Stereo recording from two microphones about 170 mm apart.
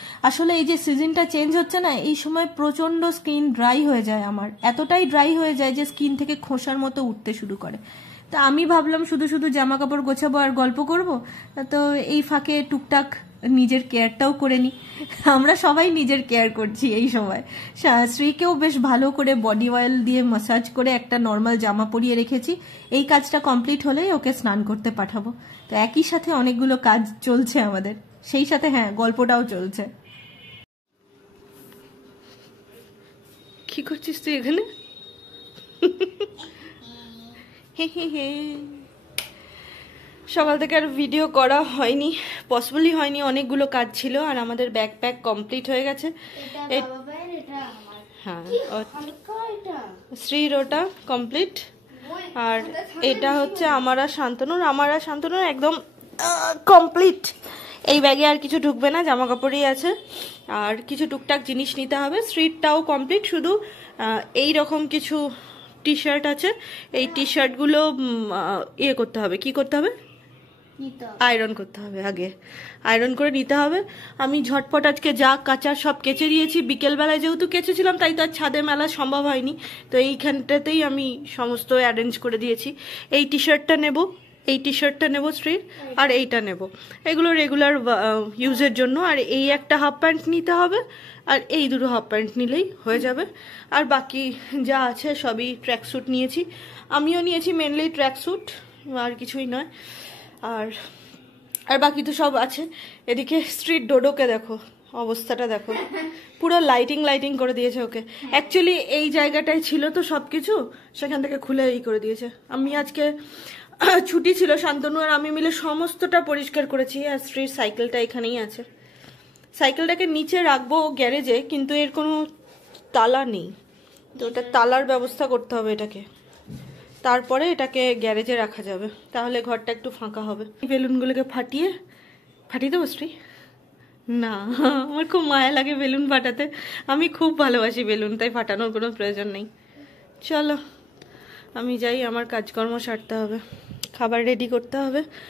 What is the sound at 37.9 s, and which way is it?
A woman's voice, 20° left (ahead or behind).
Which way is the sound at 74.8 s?
10° right (ahead or behind).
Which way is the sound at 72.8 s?
Centre (ahead or behind).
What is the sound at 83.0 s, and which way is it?
A woman's voice, centre (ahead or behind).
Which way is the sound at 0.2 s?
25° left (ahead or behind).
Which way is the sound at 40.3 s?
Centre (ahead or behind).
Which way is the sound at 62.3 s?
Centre (ahead or behind).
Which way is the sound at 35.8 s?
Centre (ahead or behind).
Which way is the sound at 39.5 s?
15° left (ahead or behind).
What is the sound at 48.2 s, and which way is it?
A woman's voice, 10° left (ahead or behind).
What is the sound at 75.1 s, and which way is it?
Speech, centre (ahead or behind).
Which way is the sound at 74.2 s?
25° right (ahead or behind).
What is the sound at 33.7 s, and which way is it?
A woman's voice, centre (ahead or behind).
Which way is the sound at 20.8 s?
20° left (ahead or behind).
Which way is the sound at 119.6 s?
Centre (ahead or behind).